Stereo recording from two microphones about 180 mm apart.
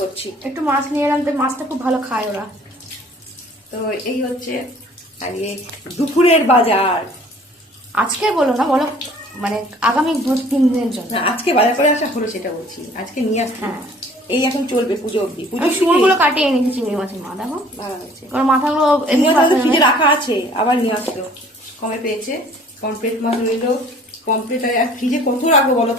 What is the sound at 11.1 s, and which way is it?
A woman's voice, 30° left (ahead or behind).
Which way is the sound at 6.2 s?
35° left (ahead or behind).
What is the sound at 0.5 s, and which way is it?
A woman's voice, 15° right (ahead or behind).